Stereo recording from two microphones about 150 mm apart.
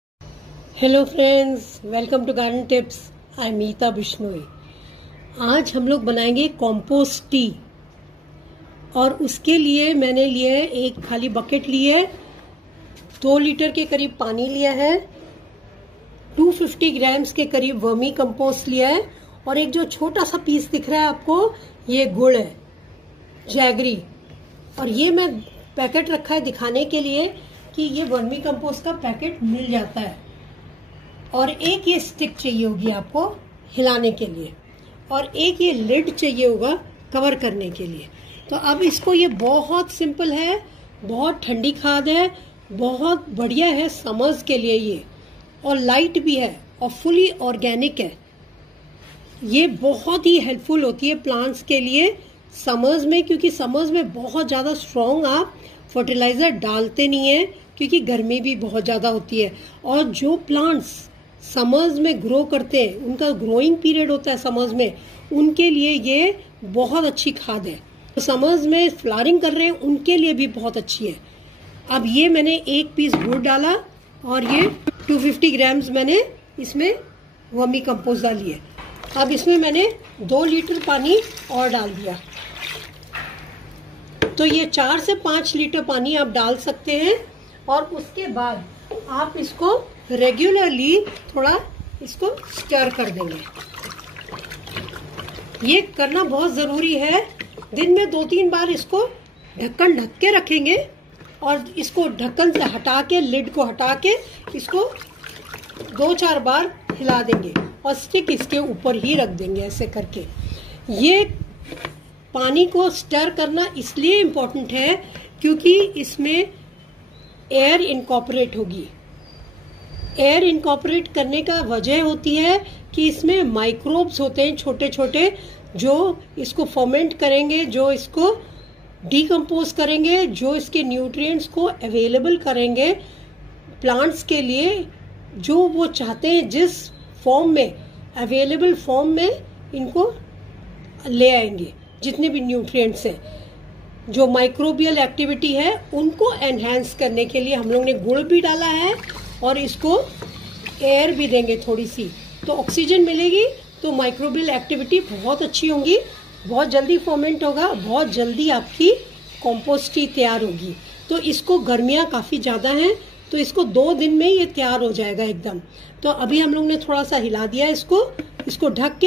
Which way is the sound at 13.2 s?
40° right (ahead or behind).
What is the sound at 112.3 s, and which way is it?
A woman's voice, 55° right (ahead or behind).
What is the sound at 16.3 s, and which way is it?
Speech, 40° right (ahead or behind).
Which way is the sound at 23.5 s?
35° right (ahead or behind).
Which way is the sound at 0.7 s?
40° right (ahead or behind).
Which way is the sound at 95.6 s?
60° right (ahead or behind).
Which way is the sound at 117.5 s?
45° right (ahead or behind).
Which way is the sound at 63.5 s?
45° right (ahead or behind).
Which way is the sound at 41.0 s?
45° right (ahead or behind).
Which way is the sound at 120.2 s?
45° right (ahead or behind).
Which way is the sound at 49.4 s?
50° right (ahead or behind).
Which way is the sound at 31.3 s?
40° right (ahead or behind).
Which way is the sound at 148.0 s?
45° right (ahead or behind).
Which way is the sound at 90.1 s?
55° right (ahead or behind).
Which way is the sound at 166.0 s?
55° right (ahead or behind).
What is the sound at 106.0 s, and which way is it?
A woman's voice, 60° right (ahead or behind).